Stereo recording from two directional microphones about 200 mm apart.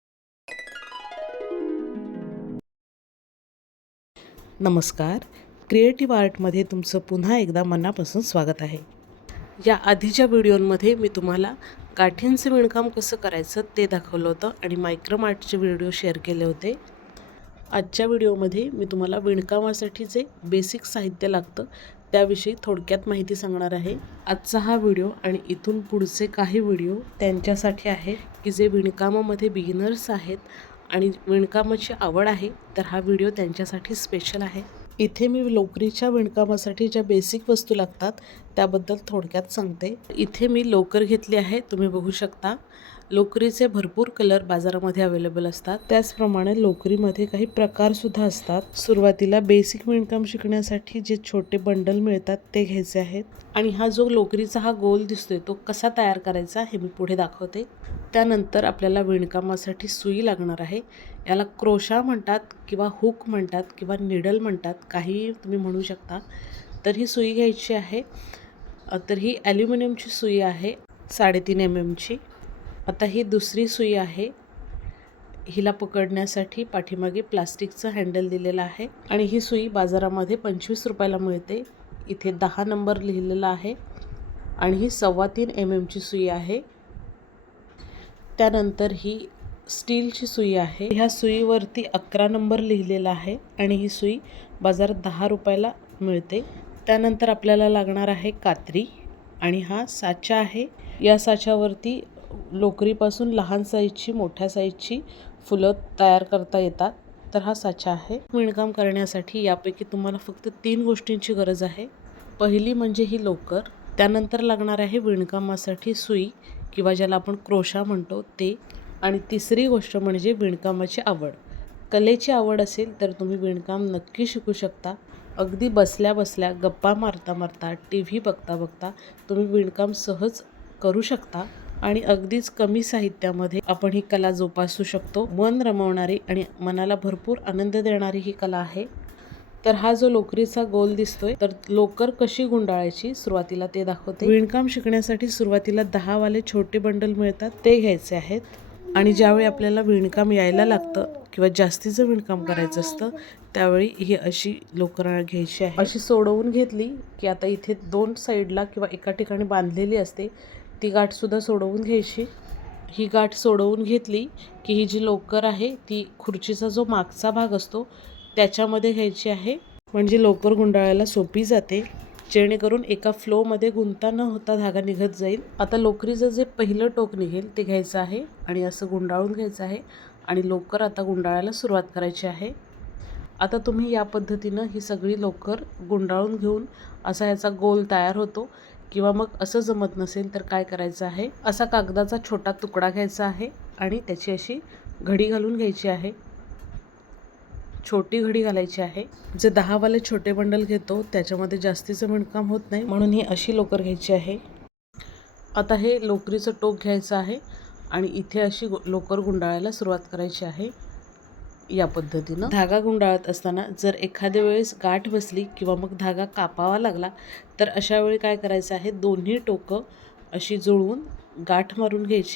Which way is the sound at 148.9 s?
50° left (ahead or behind).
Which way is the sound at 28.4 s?
60° left (ahead or behind).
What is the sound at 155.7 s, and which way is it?
Speech, 20° left (ahead or behind).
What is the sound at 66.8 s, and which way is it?
Speech, 35° left (ahead or behind).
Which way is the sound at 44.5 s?
55° left (ahead or behind).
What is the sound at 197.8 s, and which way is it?
A woman's voice, 15° left (ahead or behind).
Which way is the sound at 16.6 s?
40° left (ahead or behind).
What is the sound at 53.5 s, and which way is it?
Speech, 30° left (ahead or behind).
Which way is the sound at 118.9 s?
20° left (ahead or behind).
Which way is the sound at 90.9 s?
40° left (ahead or behind).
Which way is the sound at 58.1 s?
45° left (ahead or behind).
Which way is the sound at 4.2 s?
50° left (ahead or behind).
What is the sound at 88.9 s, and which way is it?
A woman's voice, 25° left (ahead or behind).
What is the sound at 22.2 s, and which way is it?
A woman's voice, 45° left (ahead or behind).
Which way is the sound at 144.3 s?
50° left (ahead or behind).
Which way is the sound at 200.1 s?
45° left (ahead or behind).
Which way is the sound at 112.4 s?
35° left (ahead or behind).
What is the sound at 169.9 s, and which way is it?
Speech, 45° left (ahead or behind).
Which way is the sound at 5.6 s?
50° left (ahead or behind).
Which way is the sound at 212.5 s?
40° left (ahead or behind).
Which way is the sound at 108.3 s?
40° left (ahead or behind).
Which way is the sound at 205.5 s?
20° left (ahead or behind).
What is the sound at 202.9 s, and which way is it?
A woman's voice, 35° left (ahead or behind).